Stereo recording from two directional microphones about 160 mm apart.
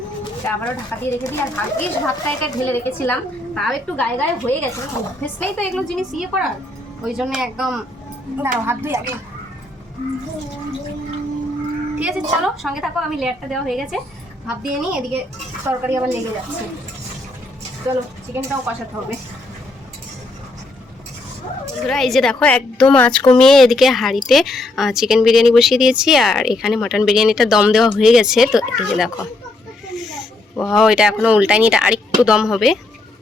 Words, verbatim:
আবারও ঢাকা দিয়ে রেখে দিই। আর ভাগ্যিস ভাতটা এটা ঢেলে রেখেছিলাম, তাও একটু গায়ে গায়ে হয়ে গেছে, অভ্যেস নেই তো এগুলো জিনিস ইয়ে করার, ওই জন্য একদম দাঁড়াও হাত ধুই আগে। ঠিক আছে চলো সঙ্গে থাকো, আমি লেয়ারটা দেওয়া হয়ে গেছে, ভাত দিয়ে নিই, এদিকে তরকারি আবার লেগে যাচ্ছে। চলো চিকেনটাও কষাতে হবে। বন্ধুরা এই যে দেখো একদম আঁচ কমিয়ে এদিকে হাঁড়িতে চিকেন বিরিয়ানি বসিয়ে দিয়েছি, আর এখানে মটন বিরিয়ানিটা দম দেওয়া হয়ে গেছে। তো এই যে দেখো, ও এটা এখনো উল্টায়নি, এটা আরেকটু দম হবে।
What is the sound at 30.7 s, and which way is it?
A woman's voice, 5° right (ahead or behind).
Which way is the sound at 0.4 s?
10° left (ahead or behind).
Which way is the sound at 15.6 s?
15° right (ahead or behind).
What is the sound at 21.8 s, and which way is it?
A woman's voice, centre (ahead or behind).